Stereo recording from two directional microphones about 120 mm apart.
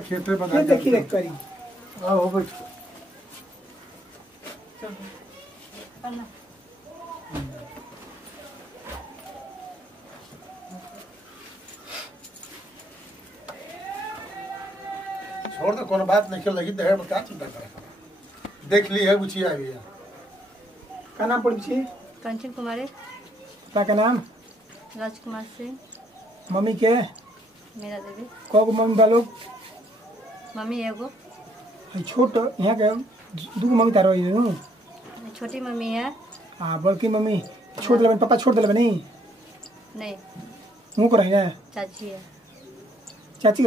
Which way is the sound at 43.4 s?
40° right (ahead or behind).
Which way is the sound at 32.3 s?
45° right (ahead or behind).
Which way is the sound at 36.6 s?
45° right (ahead or behind).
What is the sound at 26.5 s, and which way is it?
Speech, 40° right (ahead or behind).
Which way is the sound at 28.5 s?
45° right (ahead or behind).